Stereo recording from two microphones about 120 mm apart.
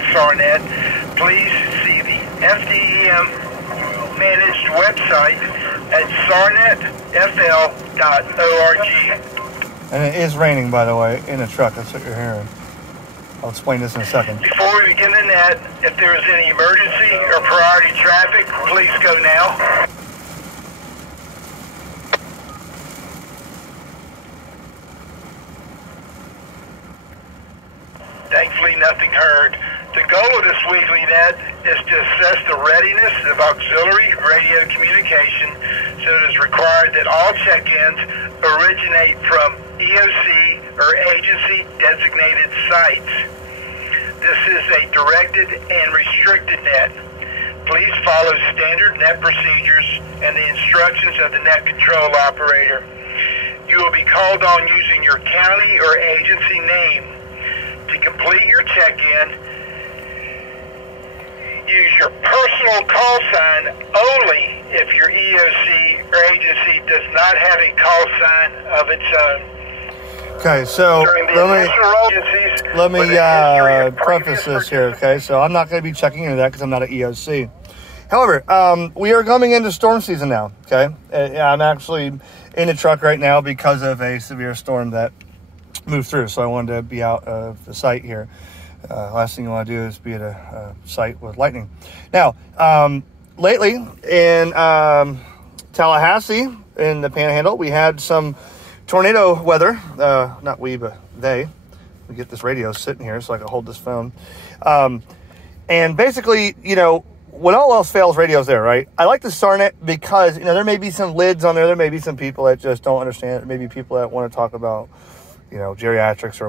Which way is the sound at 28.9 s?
50° right (ahead or behind).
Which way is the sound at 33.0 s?
40° right (ahead or behind).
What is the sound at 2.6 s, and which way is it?
Speech, 45° right (ahead or behind).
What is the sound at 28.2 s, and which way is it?
Vehicle, 45° right (ahead or behind).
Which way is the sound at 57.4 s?
45° right (ahead or behind).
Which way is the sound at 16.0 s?
45° right (ahead or behind).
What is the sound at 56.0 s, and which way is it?
Speech, 45° right (ahead or behind).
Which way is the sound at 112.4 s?
15° right (ahead or behind).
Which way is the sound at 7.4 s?
25° right (ahead or behind).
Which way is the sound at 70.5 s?
35° right (ahead or behind).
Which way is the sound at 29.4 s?
40° right (ahead or behind).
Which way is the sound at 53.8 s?
50° right (ahead or behind).